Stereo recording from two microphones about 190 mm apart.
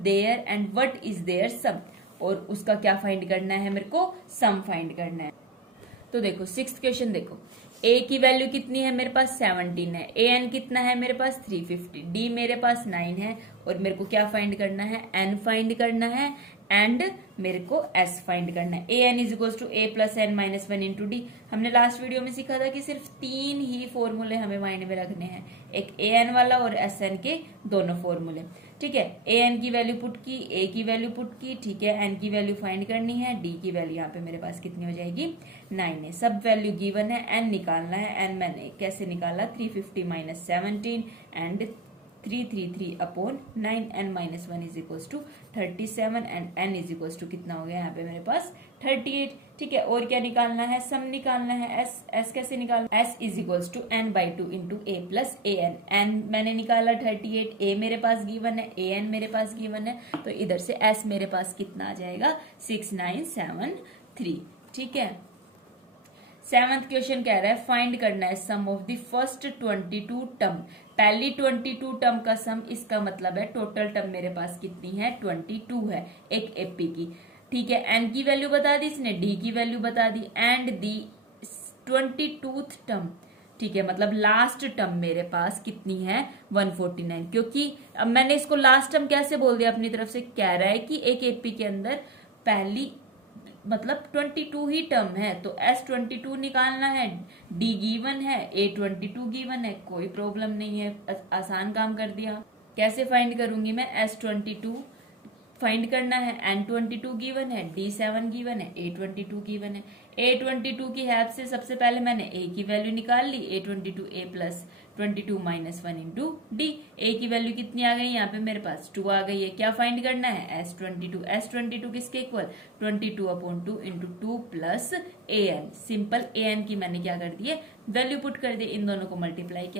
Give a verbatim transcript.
There and what is there सम, और उसका क्या फाइंड करना है, मेरे को सम फाइंड करना है। तो देखो सिक्स्थ क्वेश्चन देखो, ए की वैल्यू कितनी है मेरे पास सेवनटीन है, ए एन कितना है मेरे पास थ्री फिफ्टी, डी मेरे पास नाइन है, और मेरे को क्या फाइंड करना है, एन फाइंड करना है एंड मेरे को एस फाइंड करना है। A N is equal to A plus N minus one into D. हमने लास्ट वीडियो में सीखा था कि सिर्फ तीन ही फॉर्मूले हमें माइंड में रखने हैं, एक ए एन वाला और एस एन के दोनों फॉर्मूले, ठीक है। ए एन की वैल्यू पुट की, ए की वैल्यू पुट की, ठीक है, एन की वैल्यू फाइंड करनी है, डी की वैल्यू यहाँ पे मेरे पास कितनी हो जाएगी नाइन है, सब वैल्यू गिवन है, एन निकालना है, एन मैंने कैसे निकाला three fifty minus seventeen and three three three upon nine, N minus one is equal to thirty seven and N is equal to कितना हो गया यहाँ पे मेरे पास थर्टी एट, ठीक है। और क्या निकालना है, सम निकालना है, एस एस कैसे निकालना, S is equal to N by two into A plus A N, N मैंने निकाला थर्टी एट, ए मेरे पास गिवन है, ए एन मेरे पास गिवन है, तो इधर से एस मेरे पास कितना आ जाएगा सिक्स नाइन सेवन थ्री, ठीक है। सेवंथ क्वेश्चन कह रहा है फाइंड करना है सम of the first twenty two term, पहली ट्वेंटी टू टर्म का सम, इसका मतलब है टोटल टर्म मेरे पास कितनी है ट्वेंटी टू है एक एपी की, ठीक है। एन की वैल्यू बता दी इसने, डी की वैल्यू बता दी and the twenty tooth term, ठीक है, मतलब लास्ट टर्म मेरे पास कितनी है वन फोर्टी नाइन, क्योंकि अब मैंने इसको लास्ट टर्म कैसे बोल दिया अपनी तरफ से, कह रहा है कि एक एपी के अंदर पहली मतलब ट्वेंटी टू ही टर्म है, तो एस ट्वेंटी टू निकालना है, डी गिवन है, ए ट्वेंटी टू गिवन है, कोई प्रॉब्लम नहीं है, आसान काम कर दिया। कैसे फाइंड करूंगी मैं, एस ट्वेंटी टू फाइंड करना है, एन ट्वेंटी टू गिवन है, डी सेवन गिवन है, ए ट्वेंटी टू गिवन है। ए ट्वेंटी टू की हेल्प से सबसे पहले मैंने ए की वैल्यू निकाल ली, ए ट्वेंटी टू ए plus twenty two minus one into D, ए की वैल्यू कितनी आ गई यहाँ पे मेरे पास टू आ गई है, क्या फाइंड करना है S twenty two, S twenty two किसके equal twenty two upon two into two plus A N, simple A N की मैंने क्या कर दी है वैल्यू पुट कर दी, इन दोनों को मल्टीप्लाई किया,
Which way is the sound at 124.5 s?
60° right (ahead or behind).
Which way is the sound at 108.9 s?
55° right (ahead or behind).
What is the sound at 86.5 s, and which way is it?
Speech, 65° right (ahead or behind).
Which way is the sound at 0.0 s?
60° right (ahead or behind).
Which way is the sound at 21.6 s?
60° right (ahead or behind).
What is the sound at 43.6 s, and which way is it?
A woman's voice, 60° right (ahead or behind).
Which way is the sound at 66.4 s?
55° right (ahead or behind).